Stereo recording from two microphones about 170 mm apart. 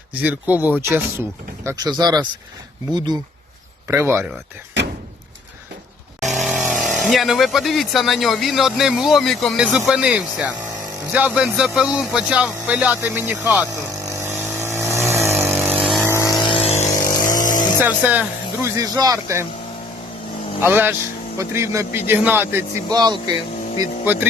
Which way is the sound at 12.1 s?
5° right (ahead or behind).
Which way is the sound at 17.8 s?
10° right (ahead or behind).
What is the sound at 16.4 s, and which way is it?
Vehicle, 35° left (ahead or behind).